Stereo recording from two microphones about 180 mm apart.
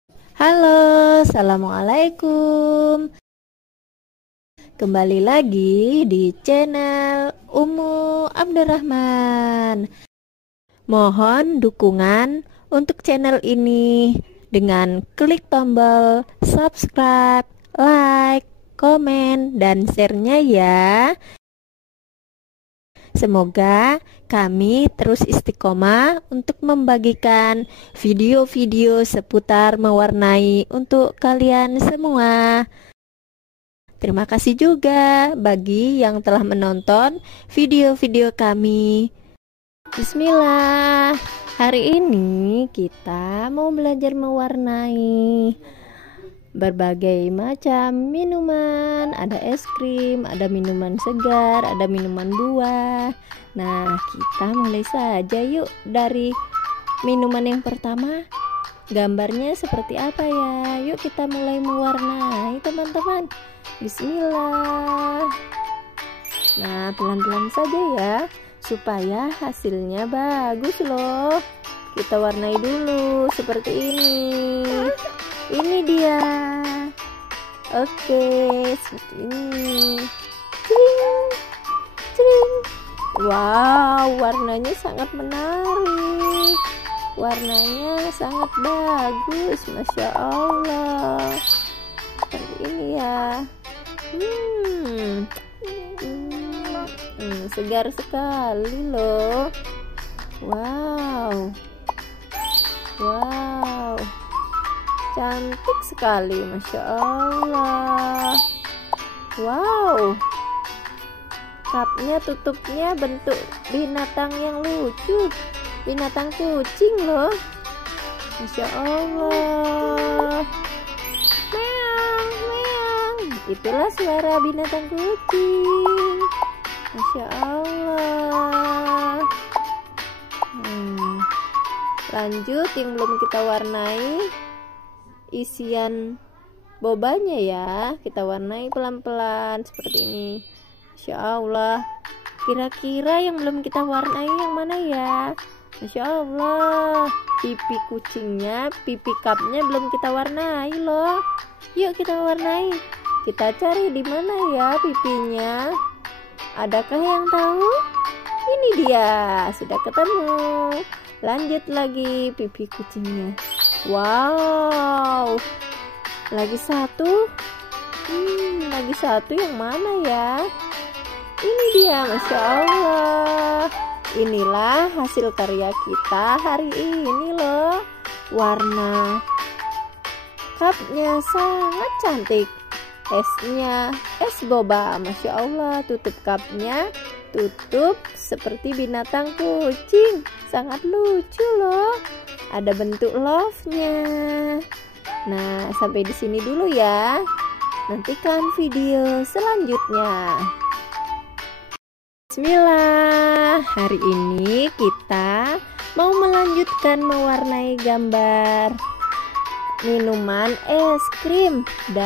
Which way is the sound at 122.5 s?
15° left (ahead or behind).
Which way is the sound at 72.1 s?
10° left (ahead or behind).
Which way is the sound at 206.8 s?
45° left (ahead or behind).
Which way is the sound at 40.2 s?
50° left (ahead or behind).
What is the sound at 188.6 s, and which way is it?
Speech, 15° left (ahead or behind).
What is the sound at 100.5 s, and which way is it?
Speech, 15° left (ahead or behind).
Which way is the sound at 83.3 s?
15° left (ahead or behind).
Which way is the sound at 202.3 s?
50° left (ahead or behind).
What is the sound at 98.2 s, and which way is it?
Speech, 20° left (ahead or behind).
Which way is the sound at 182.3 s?
20° left (ahead or behind).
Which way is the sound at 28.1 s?
50° left (ahead or behind).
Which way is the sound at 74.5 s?
10° left (ahead or behind).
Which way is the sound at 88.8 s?
15° left (ahead or behind).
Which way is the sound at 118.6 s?
15° left (ahead or behind).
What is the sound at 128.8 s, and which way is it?
Music, 15° left (ahead or behind).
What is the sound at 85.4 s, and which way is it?
Speech, 10° left (ahead or behind).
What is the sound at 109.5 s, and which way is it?
Speech, 15° left (ahead or behind).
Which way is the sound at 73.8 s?
5° right (ahead or behind).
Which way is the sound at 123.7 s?
15° left (ahead or behind).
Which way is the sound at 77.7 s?
15° left (ahead or behind).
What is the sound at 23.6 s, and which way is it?
Speech, 70° left (ahead or behind).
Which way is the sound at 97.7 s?
10° left (ahead or behind).